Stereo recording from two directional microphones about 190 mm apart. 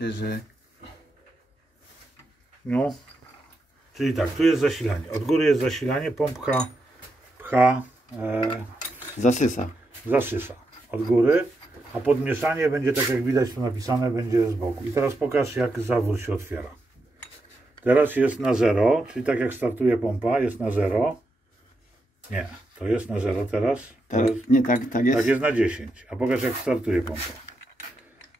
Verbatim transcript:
Wyżej. No. Czyli tak, tu jest zasilanie. Od góry jest zasilanie, pompka pcha. E, zasysa. Zasysa. Od góry. A podmieszanie będzie, tak jak widać tu napisane, będzie z boku. I teraz pokaż, jak zawór się otwiera. Teraz jest na zero, czyli tak jak startuje pompa, jest na zero. Nie, to jest na zero teraz. teraz tak, nie, tak, tak jest. Tak jest na dziesięć. A pokaż, jak startuje pompa.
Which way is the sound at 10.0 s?
10° right (ahead or behind).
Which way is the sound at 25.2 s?
10° right (ahead or behind).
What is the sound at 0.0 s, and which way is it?
Speech, 60° left (ahead or behind).